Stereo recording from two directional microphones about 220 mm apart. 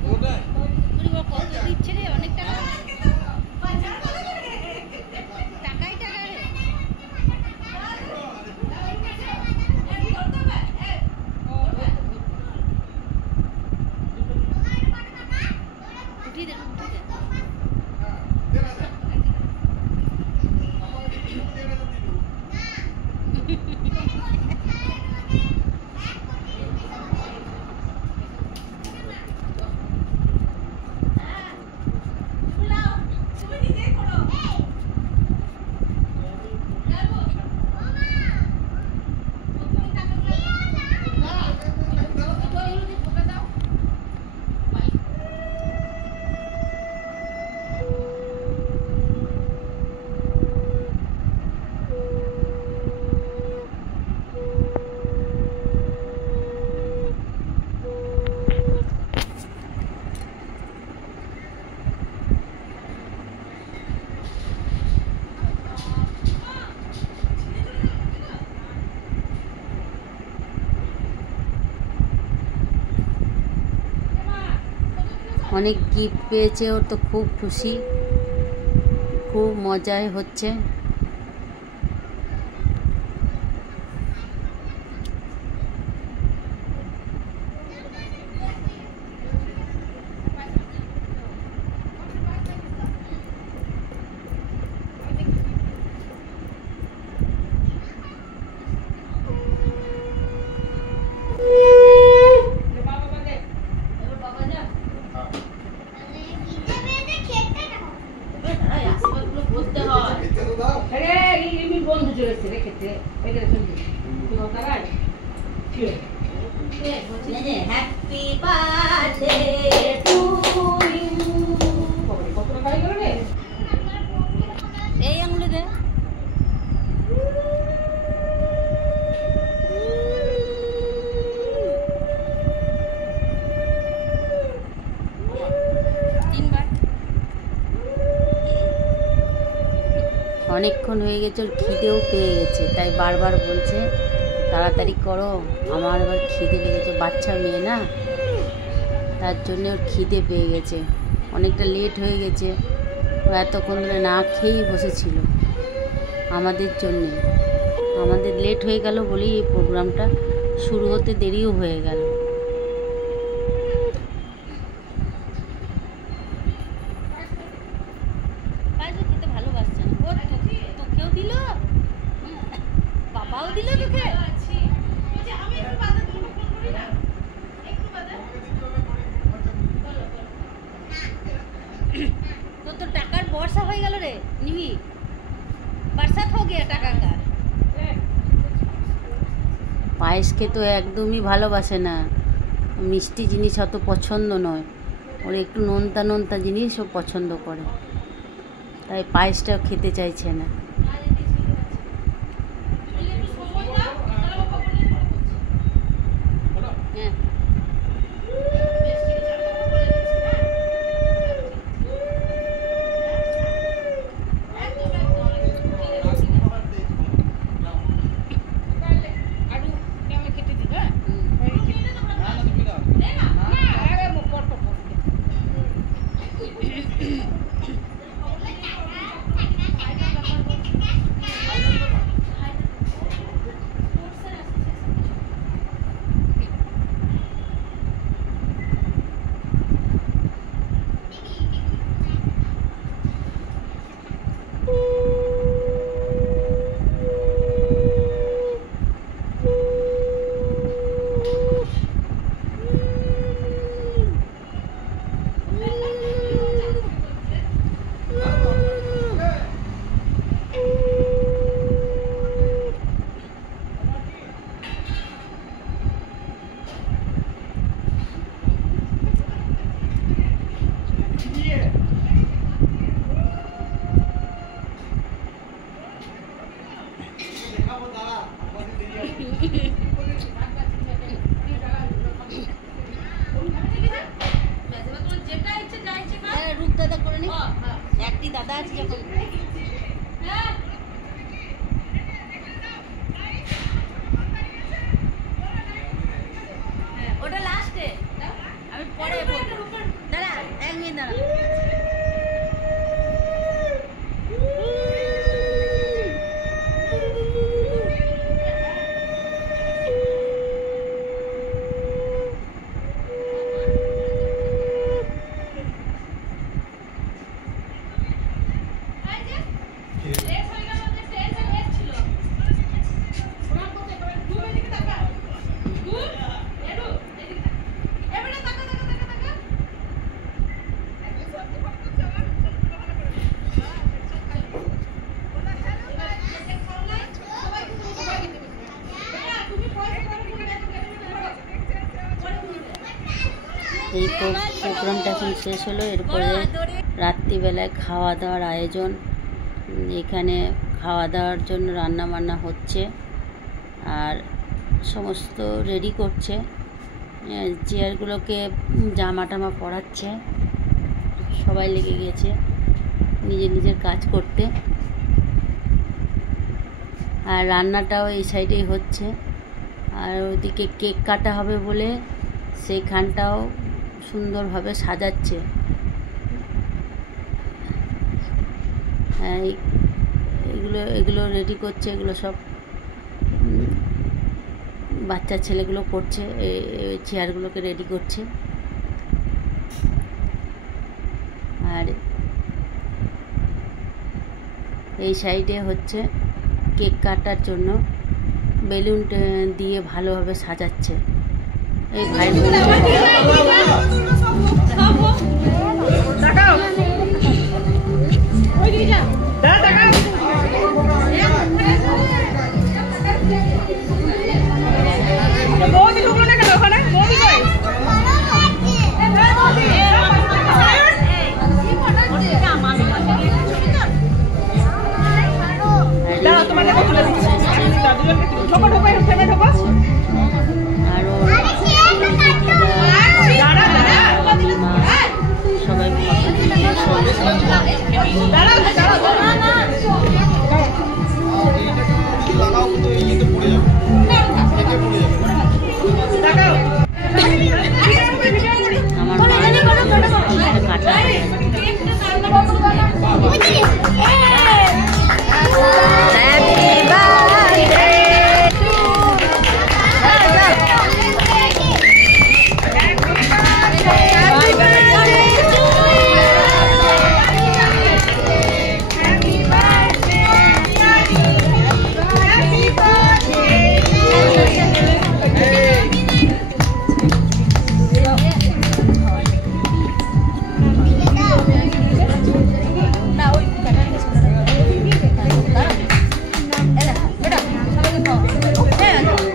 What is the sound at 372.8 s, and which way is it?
A woman's voice, 15° left (ahead or behind).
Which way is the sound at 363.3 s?
20° left (ahead or behind).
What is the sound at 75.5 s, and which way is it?
Speech, 15° left (ahead or behind).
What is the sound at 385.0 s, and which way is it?
A woman's voice, 15° left (ahead or behind).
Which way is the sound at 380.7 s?
15° left (ahead or behind).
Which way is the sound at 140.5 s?
10° left (ahead or behind).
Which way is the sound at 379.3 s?
15° left (ahead or behind).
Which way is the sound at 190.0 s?
15° left (ahead or behind).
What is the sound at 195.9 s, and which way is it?
A woman's voice, 10° left (ahead or behind).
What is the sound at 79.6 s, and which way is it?
Speech, 15° left (ahead or behind).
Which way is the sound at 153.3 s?
15° left (ahead or behind).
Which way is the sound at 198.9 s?
10° left (ahead or behind).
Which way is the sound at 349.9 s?
5° left (ahead or behind).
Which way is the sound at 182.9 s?
10° right (ahead or behind).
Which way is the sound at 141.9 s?
10° right (ahead or behind).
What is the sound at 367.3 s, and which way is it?
A woman's voice, 15° left (ahead or behind).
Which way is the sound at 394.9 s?
15° left (ahead or behind).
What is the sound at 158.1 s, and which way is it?
Speech, 5° left (ahead or behind).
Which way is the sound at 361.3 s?
20° left (ahead or behind).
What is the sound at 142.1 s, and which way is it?
Speech, 10° left (ahead or behind).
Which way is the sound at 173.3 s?
5° right (ahead or behind).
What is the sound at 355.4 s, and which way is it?
A woman's voice, 5° left (ahead or behind).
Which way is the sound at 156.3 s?
15° left (ahead or behind).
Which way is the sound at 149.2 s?
15° left (ahead or behind).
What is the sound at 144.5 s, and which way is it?
Speech, 10° left (ahead or behind).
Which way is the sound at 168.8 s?
10° right (ahead or behind).